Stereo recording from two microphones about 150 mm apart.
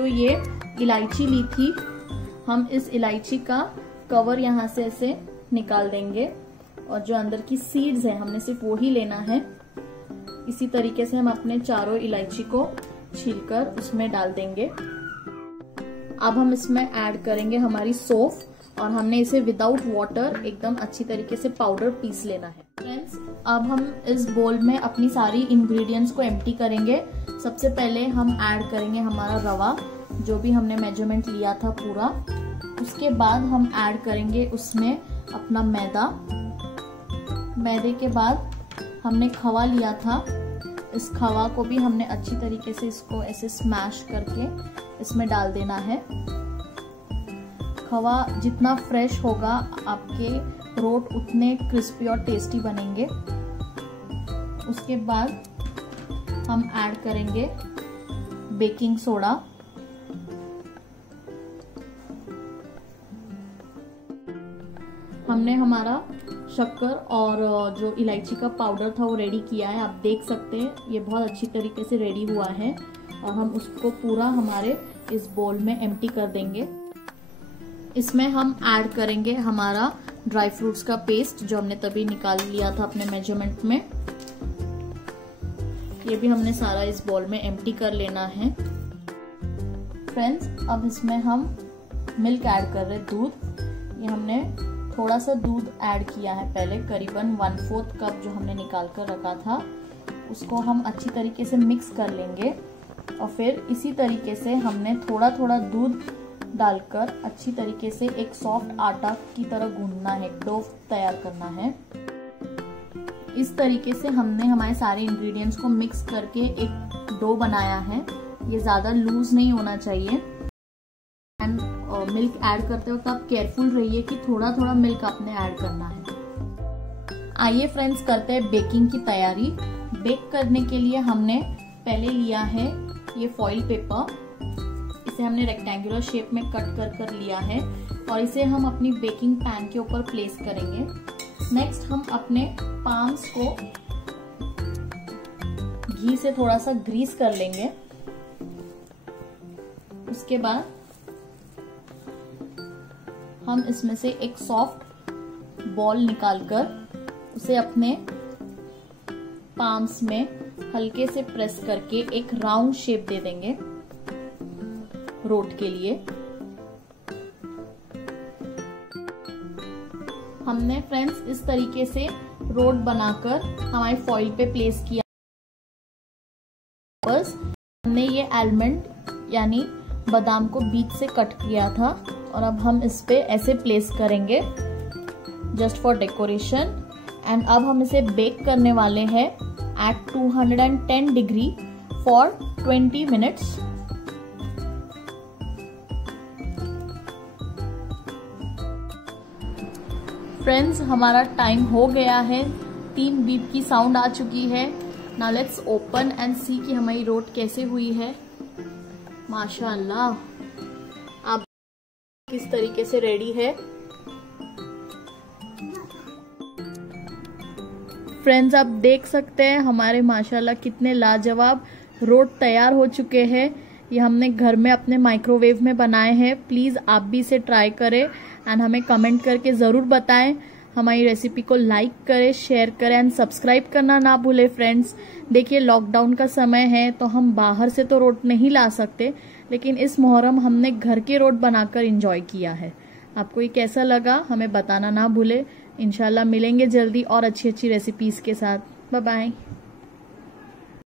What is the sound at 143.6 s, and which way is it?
Music, centre (ahead or behind).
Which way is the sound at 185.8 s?
35° right (ahead or behind).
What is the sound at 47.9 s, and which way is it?
Speech, 25° right (ahead or behind).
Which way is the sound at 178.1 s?
40° right (ahead or behind).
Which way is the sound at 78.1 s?
40° right (ahead or behind).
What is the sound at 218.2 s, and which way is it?
A woman's voice, 55° right (ahead or behind).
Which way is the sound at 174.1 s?
35° right (ahead or behind).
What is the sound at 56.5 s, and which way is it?
Speech, 40° right (ahead or behind).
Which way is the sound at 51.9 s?
20° right (ahead or behind).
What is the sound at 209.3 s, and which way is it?
A woman's voice, 35° left (ahead or behind).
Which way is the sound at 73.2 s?
45° right (ahead or behind).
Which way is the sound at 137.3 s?
40° right (ahead or behind).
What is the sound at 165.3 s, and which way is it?
A woman's voice, 35° right (ahead or behind).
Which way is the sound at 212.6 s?
10° left (ahead or behind).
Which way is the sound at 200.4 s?
30° left (ahead or behind).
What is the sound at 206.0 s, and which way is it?
A woman's voice, 30° left (ahead or behind).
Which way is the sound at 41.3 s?
Centre (ahead or behind).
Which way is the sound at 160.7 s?
40° right (ahead or behind).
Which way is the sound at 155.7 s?
30° right (ahead or behind).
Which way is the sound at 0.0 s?
45° right (ahead or behind).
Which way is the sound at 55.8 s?
Centre (ahead or behind).